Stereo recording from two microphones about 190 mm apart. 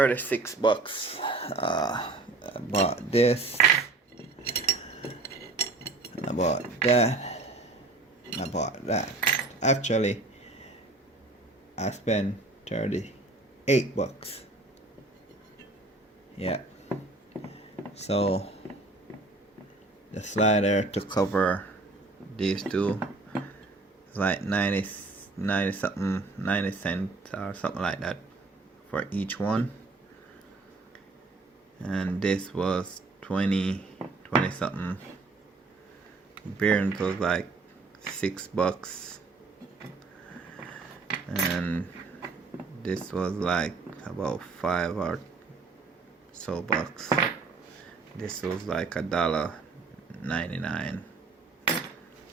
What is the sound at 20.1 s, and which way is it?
Speech, 40° left (ahead or behind).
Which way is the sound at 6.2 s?
40° left (ahead or behind).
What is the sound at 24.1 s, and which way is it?
Speech, 10° left (ahead or behind).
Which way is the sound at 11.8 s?
35° left (ahead or behind).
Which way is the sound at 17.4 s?
35° left (ahead or behind).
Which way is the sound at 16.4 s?
35° left (ahead or behind).